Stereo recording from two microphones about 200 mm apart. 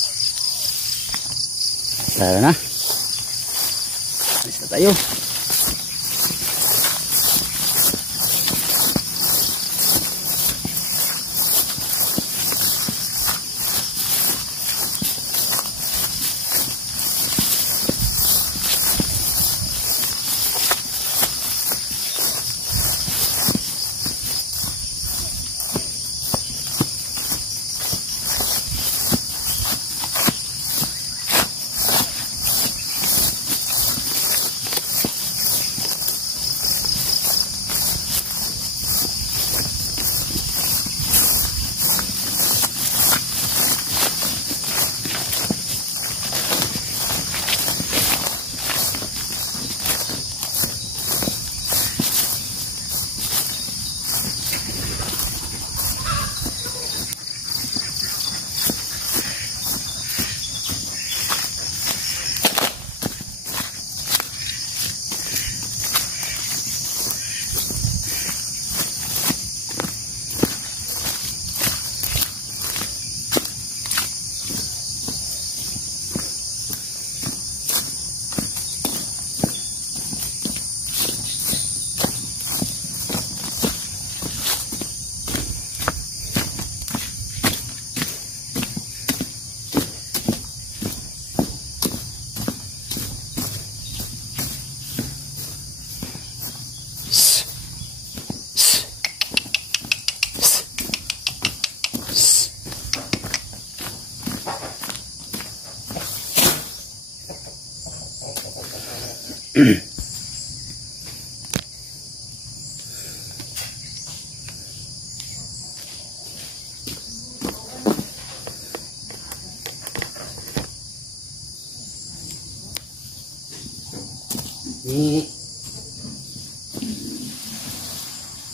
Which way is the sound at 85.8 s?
10° left (ahead or behind).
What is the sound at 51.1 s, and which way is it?
Walk, 15° left (ahead or behind).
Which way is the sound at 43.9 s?
Centre (ahead or behind).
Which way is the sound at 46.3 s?
5° left (ahead or behind).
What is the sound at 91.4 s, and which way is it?
Walk, 20° left (ahead or behind).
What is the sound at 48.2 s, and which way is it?
Walk, 15° left (ahead or behind).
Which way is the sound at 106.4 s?
35° left (ahead or behind).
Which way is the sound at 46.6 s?
15° left (ahead or behind).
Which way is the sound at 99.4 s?
Centre (ahead or behind).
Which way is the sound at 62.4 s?
15° left (ahead or behind).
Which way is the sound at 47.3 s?
Centre (ahead or behind).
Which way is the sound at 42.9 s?
15° left (ahead or behind).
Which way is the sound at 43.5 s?
15° left (ahead or behind).